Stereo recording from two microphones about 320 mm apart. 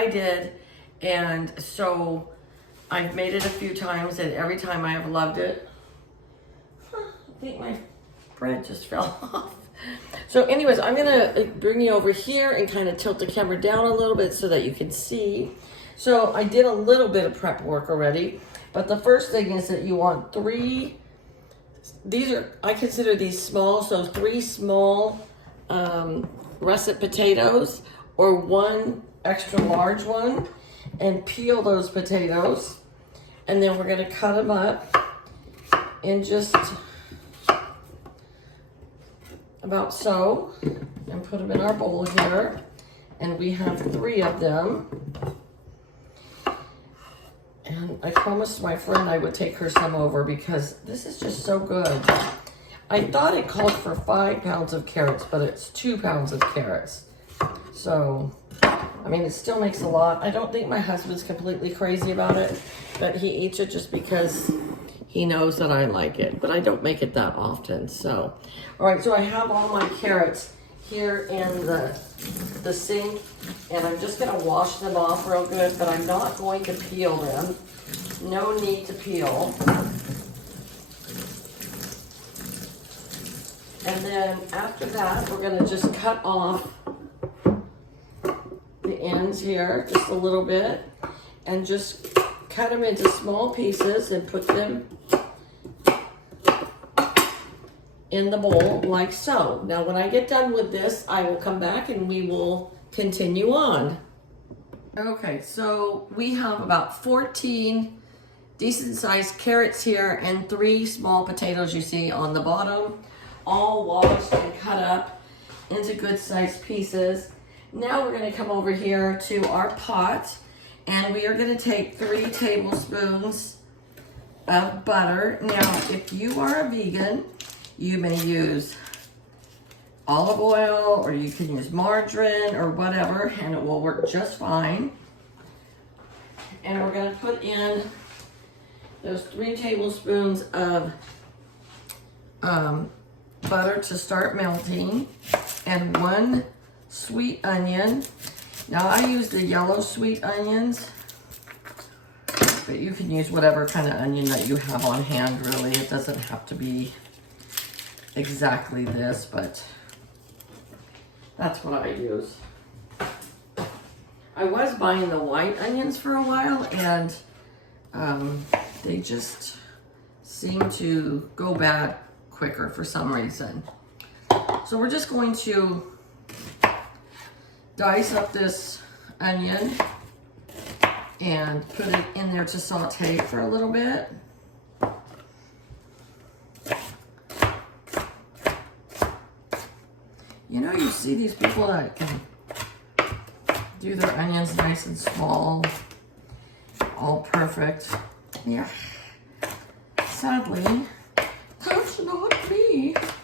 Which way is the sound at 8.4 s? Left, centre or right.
Centre.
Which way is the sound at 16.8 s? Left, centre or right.
Centre.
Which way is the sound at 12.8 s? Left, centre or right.
Right.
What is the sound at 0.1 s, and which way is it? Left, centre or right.
Speech, centre.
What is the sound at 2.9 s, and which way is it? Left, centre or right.
Speech, centre.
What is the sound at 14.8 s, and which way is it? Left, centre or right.
Speech, centre.